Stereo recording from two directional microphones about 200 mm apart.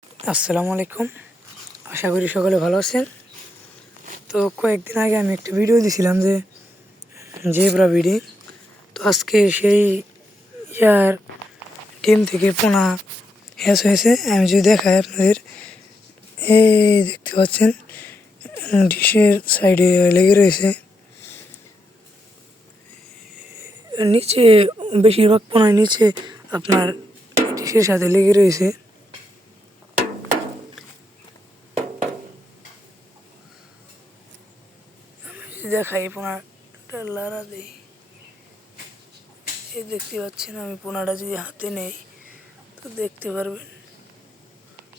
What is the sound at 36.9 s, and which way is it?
Speech, 10° right (ahead or behind).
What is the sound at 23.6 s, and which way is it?
Speech, 20° right (ahead or behind).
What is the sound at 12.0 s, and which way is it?
Speech, 5° left (ahead or behind).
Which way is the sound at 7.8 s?
Centre (ahead or behind).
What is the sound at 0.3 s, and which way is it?
Speech, 5° right (ahead or behind).